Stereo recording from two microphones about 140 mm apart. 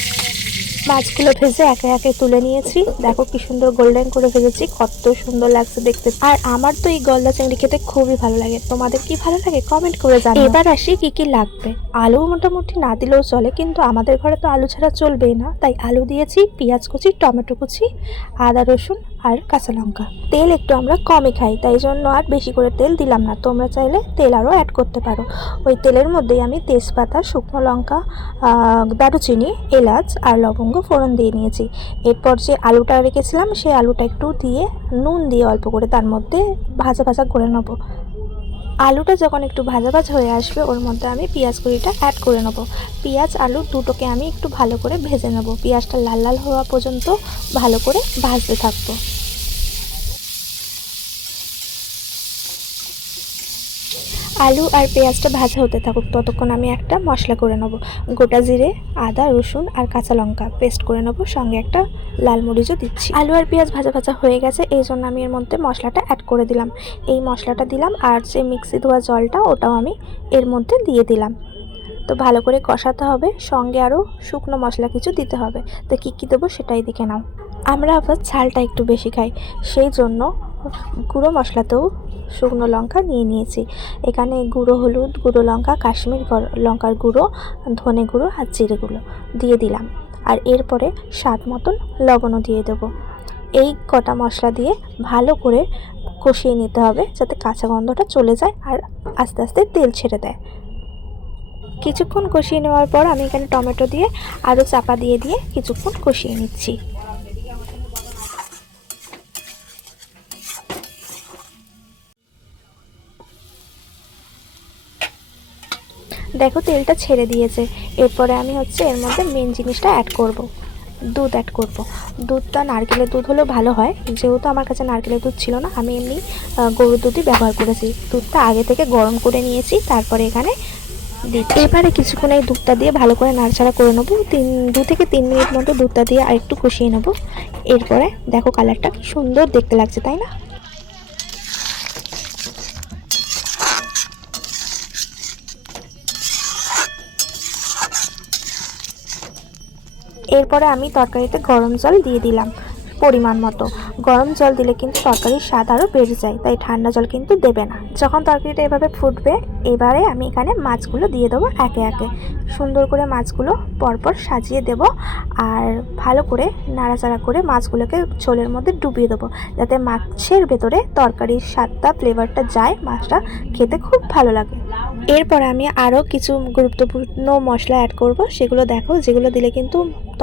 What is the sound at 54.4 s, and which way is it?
A woman's voice, 50° left (ahead or behind).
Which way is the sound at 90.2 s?
35° left (ahead or behind).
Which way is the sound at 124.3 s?
25° left (ahead or behind).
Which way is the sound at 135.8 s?
55° left (ahead or behind).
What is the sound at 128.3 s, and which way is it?
Speech, 35° left (ahead or behind).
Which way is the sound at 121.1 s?
30° left (ahead or behind).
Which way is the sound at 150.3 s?
35° left (ahead or behind).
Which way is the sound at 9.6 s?
40° left (ahead or behind).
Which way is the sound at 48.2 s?
35° left (ahead or behind).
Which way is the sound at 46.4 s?
20° left (ahead or behind).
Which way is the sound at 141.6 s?
10° left (ahead or behind).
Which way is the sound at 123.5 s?
35° left (ahead or behind).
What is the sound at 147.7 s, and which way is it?
Cutlery, 10° right (ahead or behind).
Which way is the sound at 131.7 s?
80° left.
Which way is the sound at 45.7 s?
40° left (ahead or behind).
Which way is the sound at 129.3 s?
50° left (ahead or behind).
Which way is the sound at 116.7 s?
35° left (ahead or behind).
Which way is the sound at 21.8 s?
30° left (ahead or behind).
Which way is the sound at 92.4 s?
35° left (ahead or behind).